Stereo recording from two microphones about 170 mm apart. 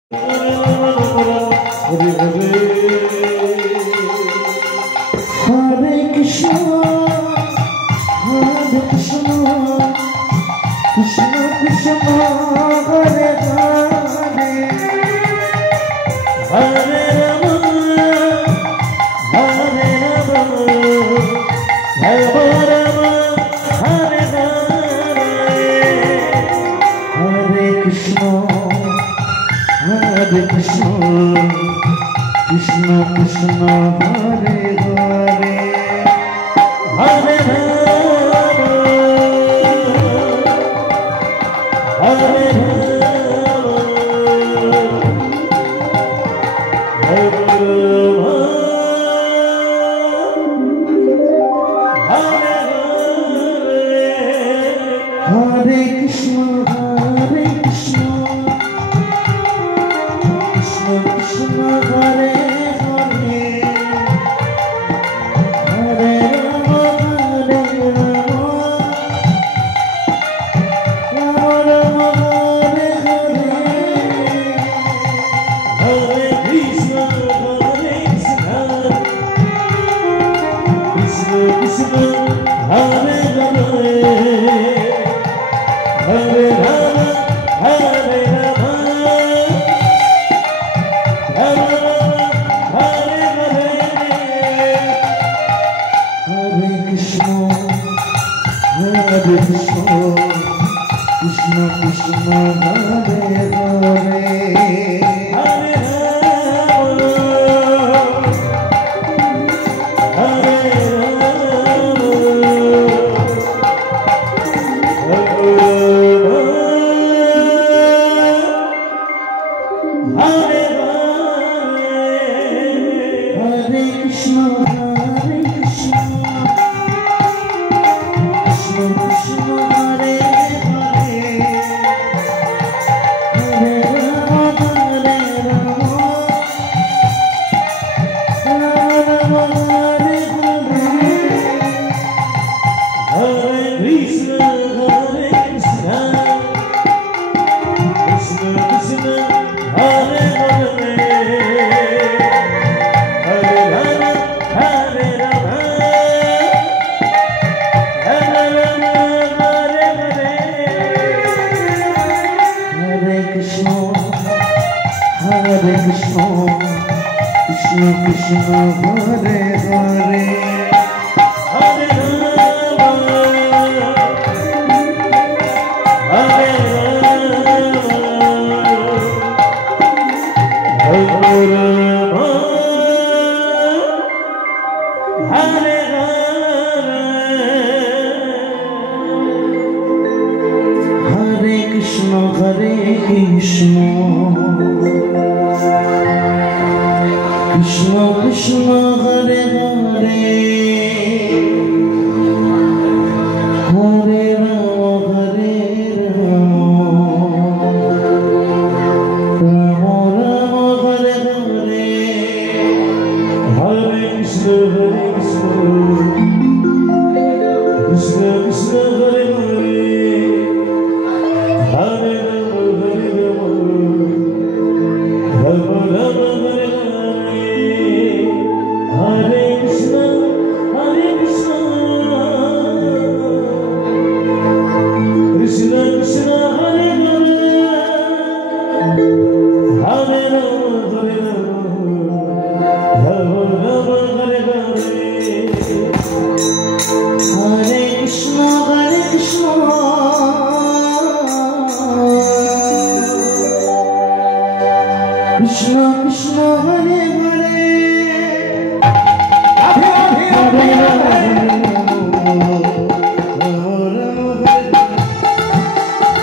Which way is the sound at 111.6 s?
35° left (ahead or behind).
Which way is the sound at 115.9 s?
40° left (ahead or behind).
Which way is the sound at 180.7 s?
40° left (ahead or behind).